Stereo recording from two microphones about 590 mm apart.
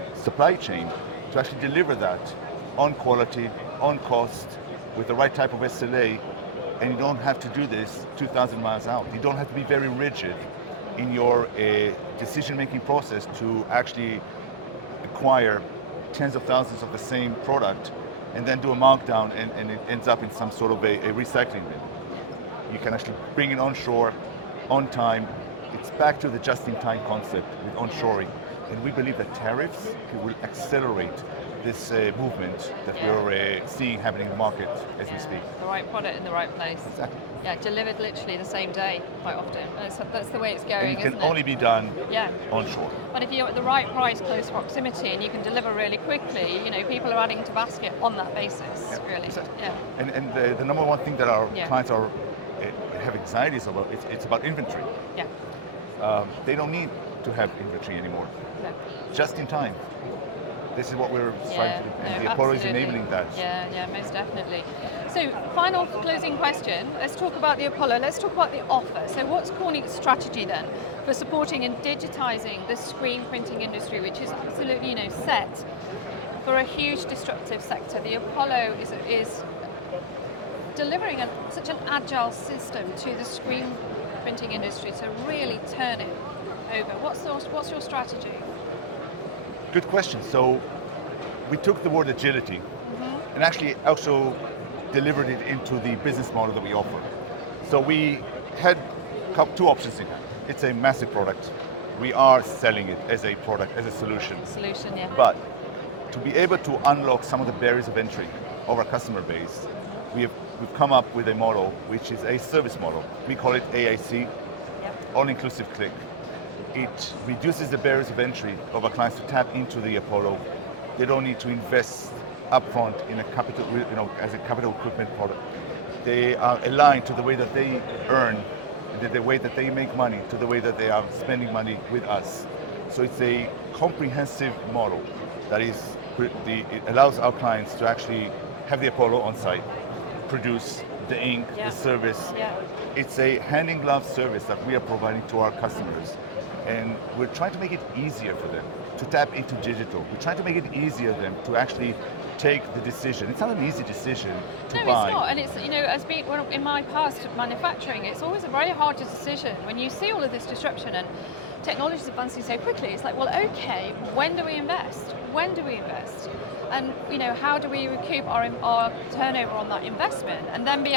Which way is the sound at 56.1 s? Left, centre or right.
Right.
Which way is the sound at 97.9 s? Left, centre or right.
Right.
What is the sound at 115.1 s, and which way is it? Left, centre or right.
Speech, right.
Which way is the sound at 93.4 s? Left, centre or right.
Right.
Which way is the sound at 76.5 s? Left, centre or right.
Left.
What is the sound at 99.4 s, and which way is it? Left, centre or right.
A man's voice, right.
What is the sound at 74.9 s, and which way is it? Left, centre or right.
A woman's voice, left.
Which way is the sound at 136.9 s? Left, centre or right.
Right.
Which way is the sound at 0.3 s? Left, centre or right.
Right.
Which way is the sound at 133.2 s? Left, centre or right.
Right.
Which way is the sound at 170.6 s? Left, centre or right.
Left.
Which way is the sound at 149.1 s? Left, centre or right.
Right.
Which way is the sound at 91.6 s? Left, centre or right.
Right.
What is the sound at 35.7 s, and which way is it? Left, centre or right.
Speech, left.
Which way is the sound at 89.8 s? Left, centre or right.
Right.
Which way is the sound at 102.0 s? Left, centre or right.
Right.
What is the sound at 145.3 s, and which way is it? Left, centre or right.
Speech, right.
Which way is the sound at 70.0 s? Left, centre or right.
Left.